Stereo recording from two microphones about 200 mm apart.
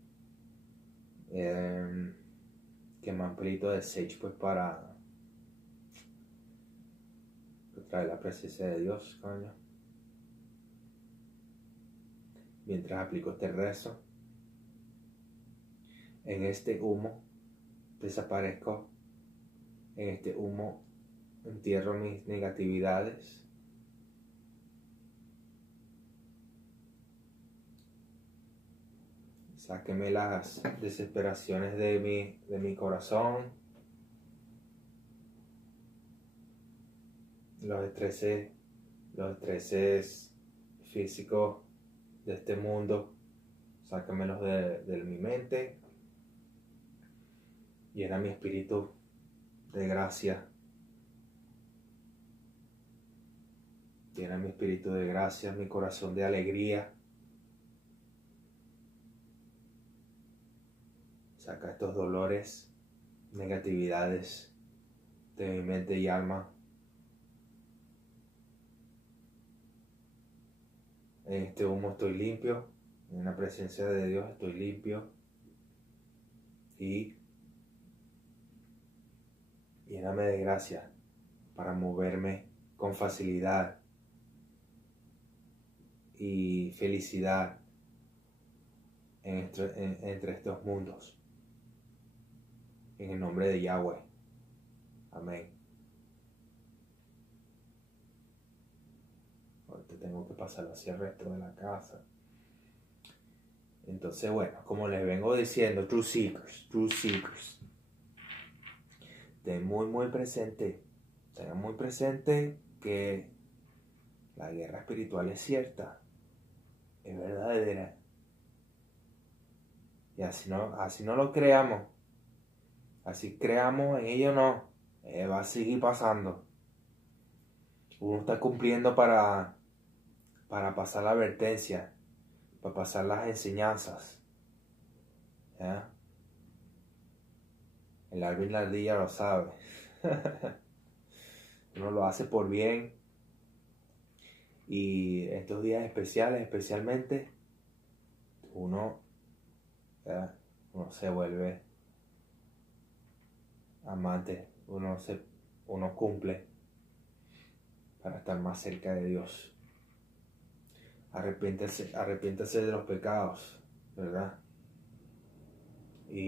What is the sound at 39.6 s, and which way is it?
Speech, 10° right (ahead or behind).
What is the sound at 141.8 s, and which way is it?
Speech, 15° right (ahead or behind).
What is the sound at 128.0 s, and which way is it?
Speech, 10° right (ahead or behind).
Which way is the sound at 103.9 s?
15° right (ahead or behind).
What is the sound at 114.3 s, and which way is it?
Speech, 10° right (ahead or behind).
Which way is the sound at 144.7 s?
15° right (ahead or behind).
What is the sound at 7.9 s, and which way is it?
Speech, 15° right (ahead or behind).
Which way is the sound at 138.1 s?
10° right (ahead or behind).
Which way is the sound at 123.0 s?
10° right (ahead or behind).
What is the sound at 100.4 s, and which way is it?
Speech, 10° right (ahead or behind).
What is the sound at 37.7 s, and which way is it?
Speech, 15° right (ahead or behind).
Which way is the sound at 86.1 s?
15° right (ahead or behind).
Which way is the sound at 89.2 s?
15° right (ahead or behind).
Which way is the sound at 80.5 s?
15° right (ahead or behind).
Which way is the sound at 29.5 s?
15° right (ahead or behind).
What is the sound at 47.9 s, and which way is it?
Speech, 15° right (ahead or behind).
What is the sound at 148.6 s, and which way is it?
Speech, 10° right (ahead or behind).